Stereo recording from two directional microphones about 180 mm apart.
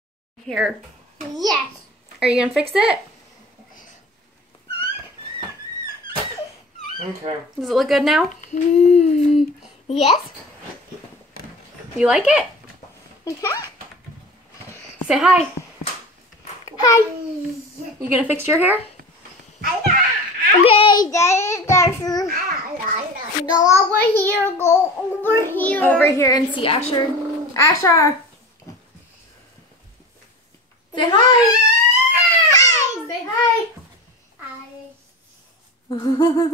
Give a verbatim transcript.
Here. Yes. Are you gonna fix it? Okay. Does it look good now? Mm, yes. You like it? Uh-huh. Say hi. Hi. You gonna fix your hair? Okay, that is go over here, go over here. Over here and see Asher. Asher! Say hi! Hi. Say hi! Hi.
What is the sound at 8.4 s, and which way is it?
Speech, 40° left (ahead or behind).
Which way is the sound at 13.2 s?
20° left (ahead or behind).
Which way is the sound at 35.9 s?
25° left (ahead or behind).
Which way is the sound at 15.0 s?
5° right (ahead or behind).